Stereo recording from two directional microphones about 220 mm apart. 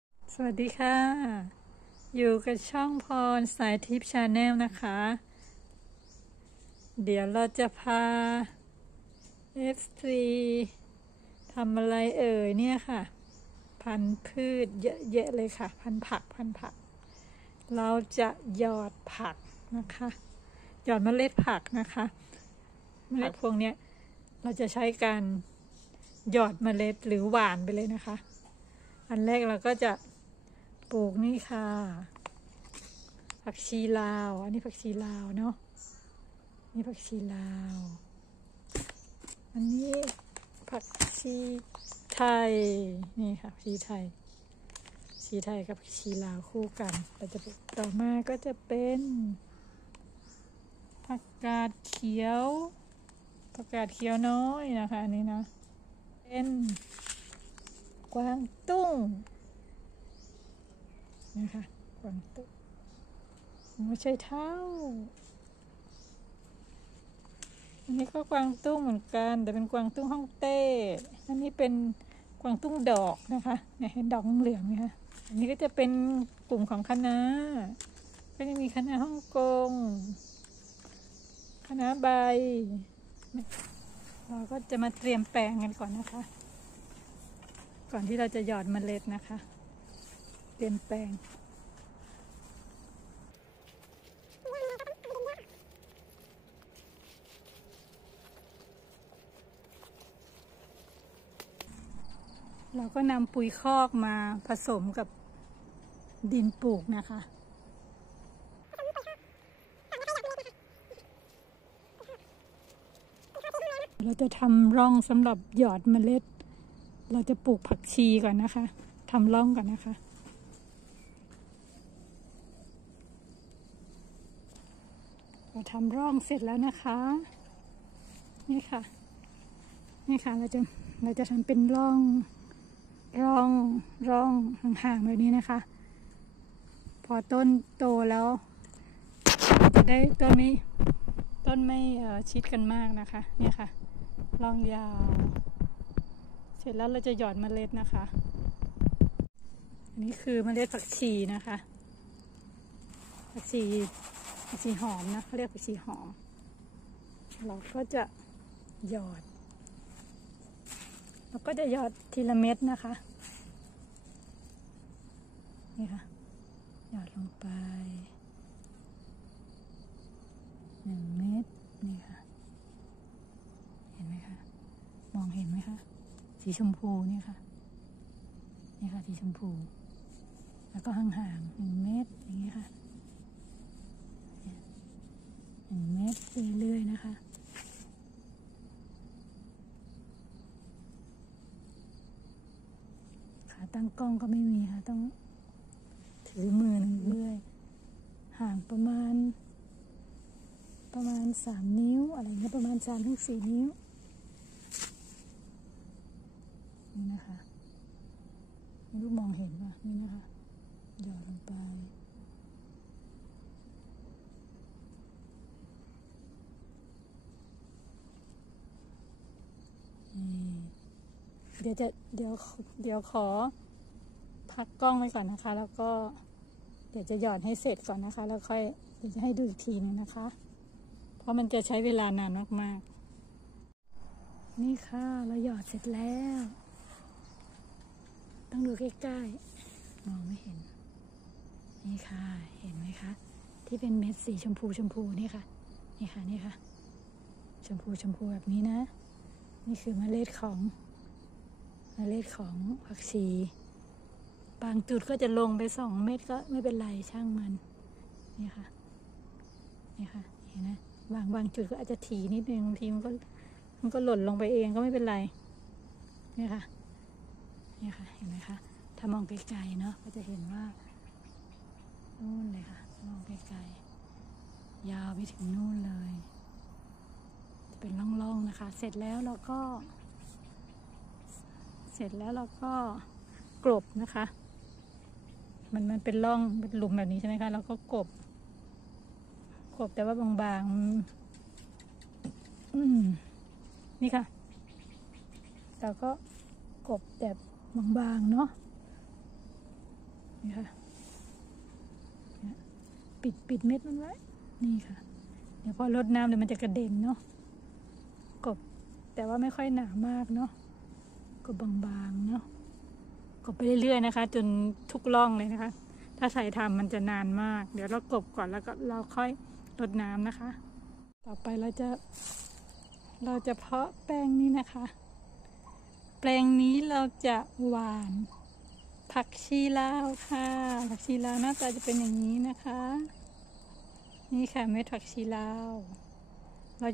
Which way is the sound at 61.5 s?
Centre (ahead or behind).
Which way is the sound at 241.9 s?
Centre (ahead or behind).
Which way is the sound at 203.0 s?
15° left (ahead or behind).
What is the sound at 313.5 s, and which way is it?
Speech, 5° left (ahead or behind).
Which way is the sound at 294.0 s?
10° right (ahead or behind).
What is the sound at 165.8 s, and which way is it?
A woman's voice, 10° left (ahead or behind).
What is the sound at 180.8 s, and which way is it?
A woman's voice, 10° left (ahead or behind).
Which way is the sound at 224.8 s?
20° left (ahead or behind).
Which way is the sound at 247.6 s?
Centre (ahead or behind).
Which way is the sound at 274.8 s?
Centre (ahead or behind).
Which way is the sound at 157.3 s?
25° left (ahead or behind).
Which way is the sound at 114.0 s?
30° right (ahead or behind).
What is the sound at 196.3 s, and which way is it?
Speech, 15° left (ahead or behind).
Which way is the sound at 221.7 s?
20° left (ahead or behind).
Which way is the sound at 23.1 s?
5° right (ahead or behind).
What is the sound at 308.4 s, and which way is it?
Speech, 5° left (ahead or behind).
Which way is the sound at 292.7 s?
Centre (ahead or behind).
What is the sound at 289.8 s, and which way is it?
Speech, centre (ahead or behind).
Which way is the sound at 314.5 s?
5° left (ahead or behind).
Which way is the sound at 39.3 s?
15° right (ahead or behind).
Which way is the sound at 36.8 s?
5° right (ahead or behind).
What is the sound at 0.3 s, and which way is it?
A woman's voice, 10° right (ahead or behind).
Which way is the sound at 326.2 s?
Centre (ahead or behind).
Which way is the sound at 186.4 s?
10° left (ahead or behind).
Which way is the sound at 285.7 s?
Centre (ahead or behind).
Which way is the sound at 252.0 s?
Centre (ahead or behind).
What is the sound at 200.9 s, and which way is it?
A woman's voice, 15° left (ahead or behind).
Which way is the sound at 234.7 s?
5° right (ahead or behind).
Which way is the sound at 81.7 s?
5° right (ahead or behind).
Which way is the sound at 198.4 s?
10° left (ahead or behind).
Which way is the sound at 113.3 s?
5° right (ahead or behind).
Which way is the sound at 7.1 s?
5° right (ahead or behind).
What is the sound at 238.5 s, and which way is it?
Speech, 5° right (ahead or behind).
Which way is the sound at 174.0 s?
5° left (ahead or behind).